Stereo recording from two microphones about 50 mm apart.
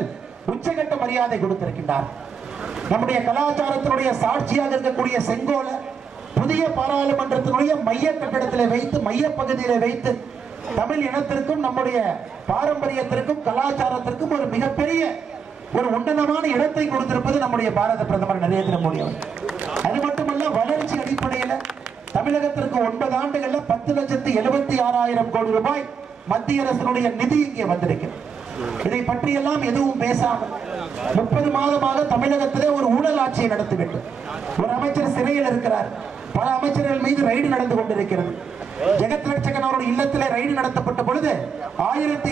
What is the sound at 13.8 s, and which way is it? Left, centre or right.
A man's voice, centre.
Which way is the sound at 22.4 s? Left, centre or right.
Right.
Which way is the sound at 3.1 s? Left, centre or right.
Right.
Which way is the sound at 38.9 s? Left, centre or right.
Right.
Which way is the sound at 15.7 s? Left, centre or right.
Right.